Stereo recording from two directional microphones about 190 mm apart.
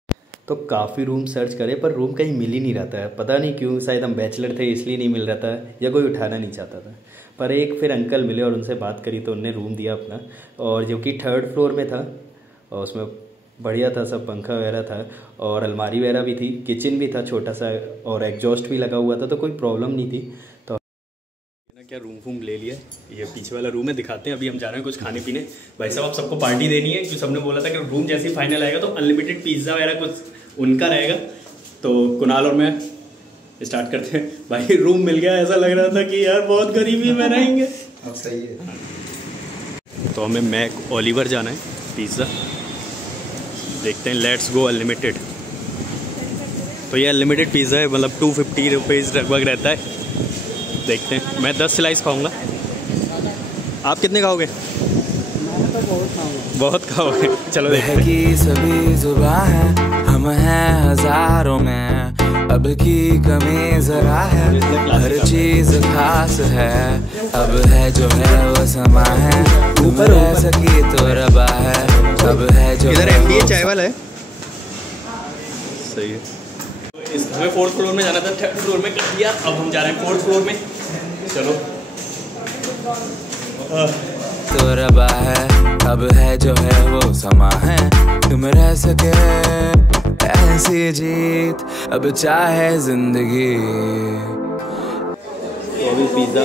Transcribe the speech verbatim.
तो काफ़ी room search करे पर रूम कहीं मिल ही नहीं रहा था। पता नहीं क्यों, शायद हम बैचलर थे इसलिए नहीं मिल रहा था या कोई उठाना नहीं चाहता था। पर एक फिर अंकल मिले और उनसे बात करी तो उनने रूम दिया अपना, और जो कि थर्ड फ्लोर में था और उसमें बढ़िया था, सब पंखा वगैरह था और अलमारी वगैरह भी थी, किचन भी था छोटा सा और एग्जॉस्ट भी लगा हुआ था, तो कोई प्रॉब्लम नहीं थी। तो ना क्या रूम वूम ले लिया, ये पीछे वाला रूम है, दिखाते हैं। अभी हम जा रहे हैं कुछ खाने पीने। भाई साहब आप सबको पार्टी देनी है, क्योंकि सबने बोला था कि रूम जैसे ही फाइनल आएगा तो अनलिमिटेड पिज़्ज़ा वगैरह कुछ उनका रहेगा। तो कुणाल और मैं स्टार्ट करते हैं। भाई रूम मिल गया, ऐसा लग रहा था कि यार बहुत गरीबी में रहेंगे। अब सही है। तो हमें मैक ओलिवर जाना है, पिज़्ज़ा देखते हैं। Let's go unlimited. तो ये अनलिमिटेड पिज़्ज़ा है, मतलब टू फिफ्टी रुपीज़ लगभग रहता है। देखते हैं, मैं दस स्लाइस खाऊंगा। आप कितने खाओगे? मैं तो बहुत खाऊंगा। बहुत खाओगे, चलो देखते हैं। कि सभी जुबां है, हम हैं हजारों में, अब की कमी जरा है, हर चीज खास है, अब है जो है वो समा है, तुम रह सकी तो रबा है, अब है जो इधर एमबीए चाय वाला है। सही है। इस हमें फोर्थ फ्लोर में जाना था, थर्ड फ्लोर में कर दिया, अब हम जा रहे हैं फोर्थ फ्लोर में। चलो। तो रबा है, अब है जो है वो समा है, तुम रह सके ऐसी जीत, अब चाहे जिंदगी। तो अभी पिज़्ज़ा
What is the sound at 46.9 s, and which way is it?
A man's voice, 5° left (ahead or behind).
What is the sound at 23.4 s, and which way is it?
A man's voice, 10° right (ahead or behind).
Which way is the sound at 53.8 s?
20° left (ahead or behind).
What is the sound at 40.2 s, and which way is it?
Speech, centre (ahead or behind).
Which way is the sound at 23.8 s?
5° left (ahead or behind).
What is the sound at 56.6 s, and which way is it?
Speech, 5° left (ahead or behind).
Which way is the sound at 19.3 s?
10° right (ahead or behind).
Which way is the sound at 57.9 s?
Centre (ahead or behind).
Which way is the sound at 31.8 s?
5° left (ahead or behind).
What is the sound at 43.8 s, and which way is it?
Speech, 5° left (ahead or behind).